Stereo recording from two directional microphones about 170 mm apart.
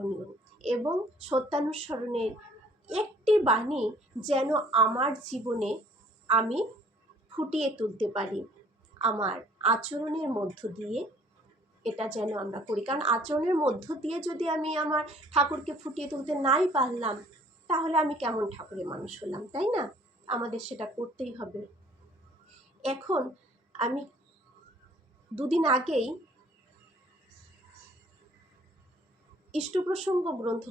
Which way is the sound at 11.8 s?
40° right (ahead or behind).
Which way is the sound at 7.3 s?
40° right (ahead or behind).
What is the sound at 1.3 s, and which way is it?
A woman's voice, 35° right (ahead or behind).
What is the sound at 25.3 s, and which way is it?
A woman's voice, 40° right (ahead or behind).